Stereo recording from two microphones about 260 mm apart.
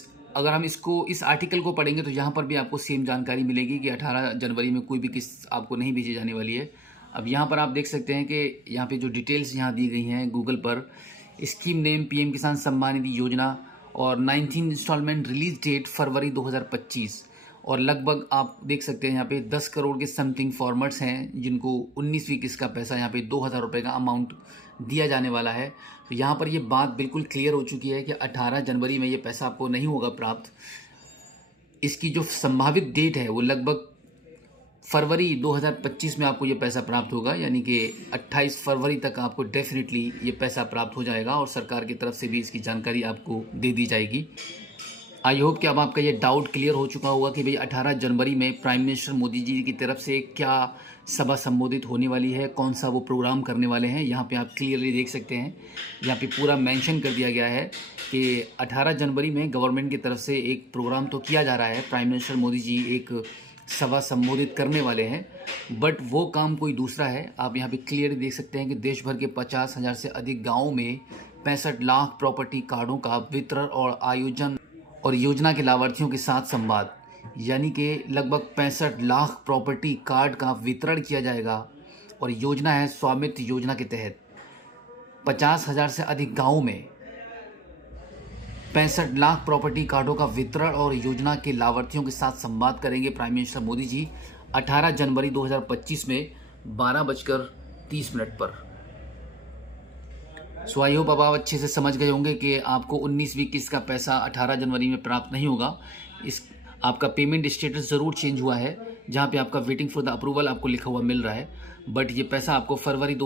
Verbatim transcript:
अगर हम इसको इस आर्टिकल को पढ़ेंगे तो यहाँ पर भी आपको सेम जानकारी मिलेगी कि अठारह जनवरी में कोई भी किस्त आपको नहीं भेजी जाने वाली है। अब यहाँ पर आप देख सकते हैं कि यहाँ पे जो डिटेल्स यहाँ दी गई हैं गूगल पर, स्कीम नेम पीएम किसान सम्मान निधि योजना और नाइनटीन इंस्टॉलमेंट रिलीज डेट फरवरी दो हज़ार पच्चीस, और लगभग आप देख सकते हैं यहाँ पे दस करोड़ के समथिंग फार्मर्स हैं जिनको उन्नीसवीं किस्त का पैसा यहाँ पे दो हज़ार रुपये का अमाउंट दिया जाने वाला है। तो यहाँ पर ये बात बिल्कुल क्लियर हो चुकी है कि अठारह जनवरी में ये पैसा आपको नहीं होगा प्राप्त। इसकी जो संभावित डेट है वो लगभग फरवरी दो हज़ार पच्चीस में आपको ये पैसा प्राप्त होगा, यानी कि अट्ठाईस फरवरी तक आपको डेफिनेटली ये पैसा प्राप्त हो जाएगा और सरकार की तरफ से भी इसकी जानकारी आपको दे दी जाएगी। आई होप कि अब आपका ये डाउट क्लियर हो चुका होगा कि भाई अठारह जनवरी में प्राइम मिनिस्टर मोदी जी की तरफ से क्या सभा संबोधित होने वाली है, कौन सा वो प्रोग्राम करने वाले हैं। यहाँ पे आप क्लियरली देख सकते हैं, यहाँ पे पूरा मेंशन कर दिया गया है कि अठारह जनवरी में गवर्नमेंट की तरफ से एक प्रोग्राम तो किया जा रहा है, प्राइम मिनिस्टर मोदी जी एक सभा संबोधित करने वाले हैं, बट वो काम कोई दूसरा है। आप यहाँ पे क्लियरली देख सकते हैं कि देश भर के पचास हज़ार से अधिक गाँवों में पैंसठ लाख प्रॉपर्टी कार्डों का वितरण और आयोजन और योजना के लाभार्थियों के साथ संवाद, यानी कि लगभग पैंसठ लाख प्रॉपर्टी कार्ड का वितरण किया जाएगा। और योजना है स्वामित्व योजना के तहत पचास हज़ार से अधिक गाँवों में पैंसठ लाख प्रॉपर्टी कार्डों का वितरण और योजना के लाभार्थियों के साथ संवाद करेंगे प्राइम मिनिस्टर मोदी जी अठारह जनवरी दो हज़ार पच्चीस में बारह बजकर तीस मिनट पर। सो आई होप अब आप अच्छे से समझ गए होंगे कि आपको उन्नीसवीं किस्त का पैसा अठारह जनवरी में प्राप्त नहीं होगा। इस आपका पेमेंट स्टेटस ज़रूर चेंज हुआ है, जहां पे आपका वेटिंग फॉर द अप्रूवल आपको लिखा हुआ मिल रहा है, बट ये पैसा आपको फरवरी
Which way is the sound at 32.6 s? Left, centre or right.
Centre.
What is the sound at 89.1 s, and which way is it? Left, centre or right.
Speech, centre.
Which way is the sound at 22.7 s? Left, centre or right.
Centre.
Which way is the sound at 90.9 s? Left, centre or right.
Right.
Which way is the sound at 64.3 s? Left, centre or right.
Centre.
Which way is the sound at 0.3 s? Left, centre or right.
Centre.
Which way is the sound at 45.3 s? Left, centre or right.
Centre.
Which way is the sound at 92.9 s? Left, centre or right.
Centre.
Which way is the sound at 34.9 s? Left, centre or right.
Centre.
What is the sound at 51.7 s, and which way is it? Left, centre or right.
Speech, centre.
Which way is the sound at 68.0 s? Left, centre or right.
Centre.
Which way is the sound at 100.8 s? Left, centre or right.
Centre.